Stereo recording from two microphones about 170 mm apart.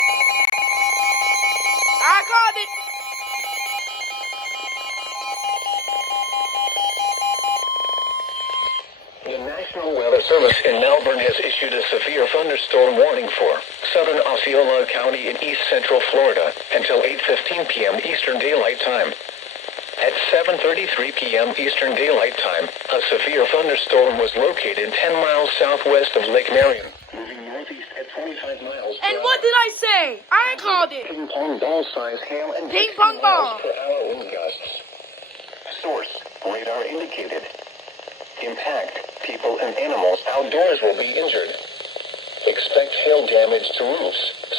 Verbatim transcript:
I called it. The National Weather Service in Melbourne has issued a severe thunderstorm warning for southern Osceola County in east central Florida until eight fifteen p m Eastern Daylight Time. At seven thirty-three p m Eastern Daylight Time, a severe thunderstorm was located ten miles southwest of Lake Marion, moving northeast at twenty-five miles per hour. And what did I say? I called it. Ping pong ball size hail and ping pong ball per hour wind gusts. Source: radar indicated. Impact: people and animals outdoors will be injured. Expect hail damage to roofs,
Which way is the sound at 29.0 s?
Centre (ahead or behind).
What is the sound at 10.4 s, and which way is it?
Speech, 40° left (ahead or behind).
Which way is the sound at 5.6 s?
65° left (ahead or behind).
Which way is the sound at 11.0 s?
55° left (ahead or behind).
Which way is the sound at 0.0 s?
65° left (ahead or behind).